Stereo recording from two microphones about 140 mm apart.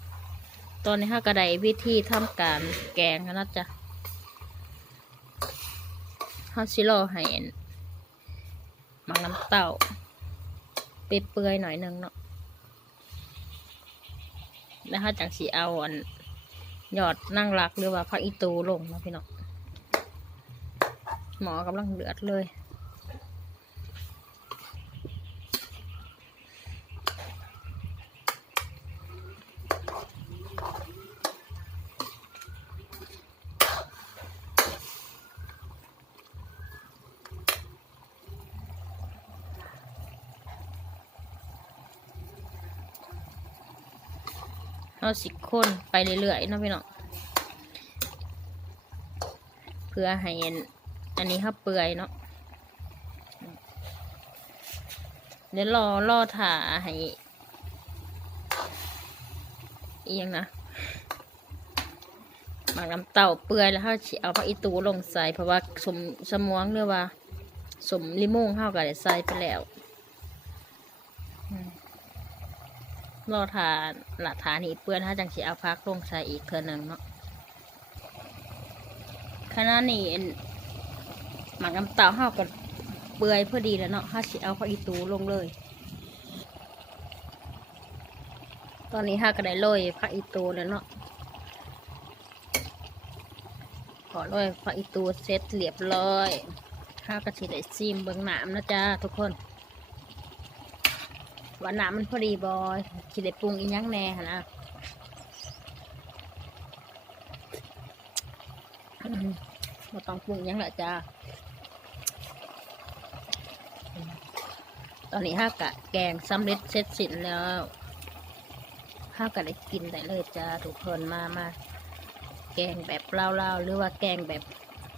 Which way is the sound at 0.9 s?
Centre (ahead or behind).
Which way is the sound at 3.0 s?
5° left (ahead or behind).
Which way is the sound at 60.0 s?
10° left (ahead or behind).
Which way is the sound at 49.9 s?
5° left (ahead or behind).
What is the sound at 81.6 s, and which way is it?
Speech, 15° right (ahead or behind).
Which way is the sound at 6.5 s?
10° left (ahead or behind).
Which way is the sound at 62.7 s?
10° left (ahead or behind).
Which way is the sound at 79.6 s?
15° right (ahead or behind).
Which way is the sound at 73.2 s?
10° right (ahead or behind).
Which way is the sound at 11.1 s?
20° left (ahead or behind).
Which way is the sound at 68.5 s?
10° left (ahead or behind).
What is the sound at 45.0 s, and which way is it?
Speech, 5° left (ahead or behind).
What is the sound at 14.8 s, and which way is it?
Speech, 5° right (ahead or behind).